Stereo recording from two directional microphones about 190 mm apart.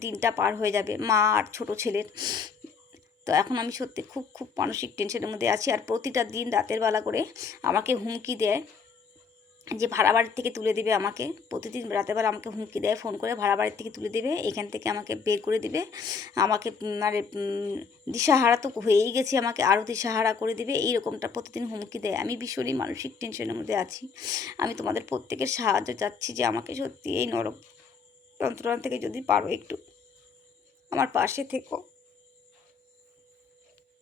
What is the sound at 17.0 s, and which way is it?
Speech, 15° right (ahead or behind).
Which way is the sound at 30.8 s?
15° right (ahead or behind).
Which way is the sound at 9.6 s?
15° right (ahead or behind).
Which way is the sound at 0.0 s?
15° right (ahead or behind).